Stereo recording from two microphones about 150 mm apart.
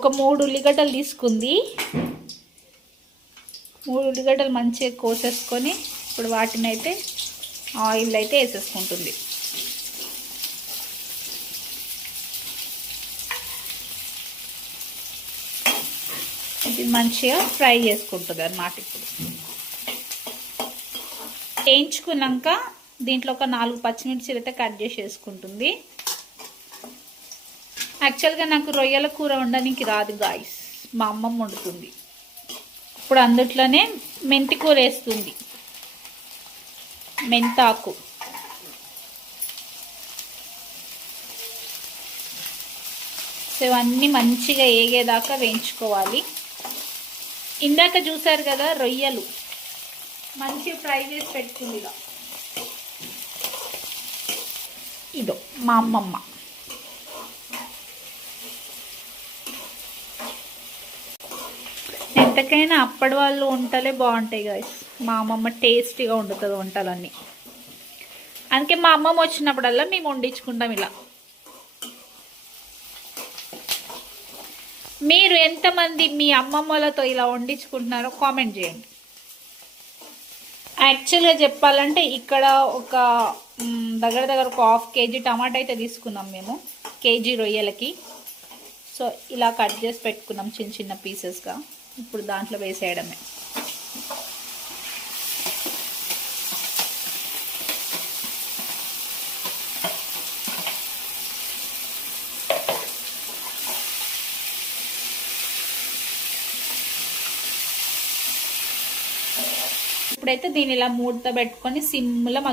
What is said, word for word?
ఒక మూడు ఉల్లిగడ్డలు తీసుకుంది. మూడు ఉల్లిగడ్డలు మంచిగా కోసేసుకొని ఇప్పుడు వాటిని అయితే ఆయిల్ అయితే వేసేసుకుంటుంది. ఇది మంచిగా ఫ్రై చేసుకుంటుంది అన్నమాట. ఇప్పుడు వేయించుకున్నాక దీంట్లో ఒక నాలుగు పచ్చిమిర్చిలు అయితే కట్ చేసి వేసుకుంటుంది. యాక్చువల్గా నాకు రొయ్యల కూర వండడానికి రాదు గాయస్, మా అమ్మమ్మ వండుతుంది. ఇప్పుడు అందుట్లోనే మెంతి కూర వేస్తుంది, మెంతాకు. సో ఇవన్నీ మంచిగా ఏగేదాకా వేయించుకోవాలి. ఇందాక చూసారు కదా రొయ్యలు మంచిగా ఫ్రై చేసి పెట్టుకుంది. ఇలా ఇదో మా అమ్మమ్మ. ఎంతకైనా అప్పటి వాళ్ళు వంటలే బాగుంటాయి గాయస్. మా అమ్మమ్మ టేస్టీగా వండుతుంది వంటలన్నీ. అందుకే మా అమ్మమ్మ వచ్చినప్పుడల్లా మేము వండించుకుంటాం ఇలా. మీరు ఎంతమంది మీ అమ్మమ్మలతో ఇలా వండించుకుంటున్నారో కామెంట్ చేయండి. యాక్చువల్గా చెప్పాలంటే ఇక్కడ ఒక దగ్గర దగ్గర ఒక హాఫ్ కేజీ టమాటా అయితే తీసుకున్నాం మేము కేజీ రొయ్యలకి. సో ఇలా కట్ చేసి పెట్టుకున్నాం చిన్న చిన్న పీసెస్గా. ఇప్పుడు దాంట్లో వేసేయడమే. ఇప్పుడైతే దీన్ని ఇలా మూత పెట్టుకొని సిమ్లో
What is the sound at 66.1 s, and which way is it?
A woman's voice, 5° right (ahead or behind).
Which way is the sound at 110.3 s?
5° right (ahead or behind).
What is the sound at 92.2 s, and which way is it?
A woman's voice, centre (ahead or behind).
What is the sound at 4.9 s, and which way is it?
Speech, 15° right (ahead or behind).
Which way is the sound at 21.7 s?
Centre (ahead or behind).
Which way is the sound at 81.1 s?
Centre (ahead or behind).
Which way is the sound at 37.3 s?
Centre (ahead or behind).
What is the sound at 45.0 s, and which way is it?
A woman's voice, centre (ahead or behind).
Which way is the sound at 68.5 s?
10° left (ahead or behind).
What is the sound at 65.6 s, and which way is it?
Speech, 10° left (ahead or behind).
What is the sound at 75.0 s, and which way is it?
A woman's voice, centre (ahead or behind).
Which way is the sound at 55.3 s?
Centre (ahead or behind).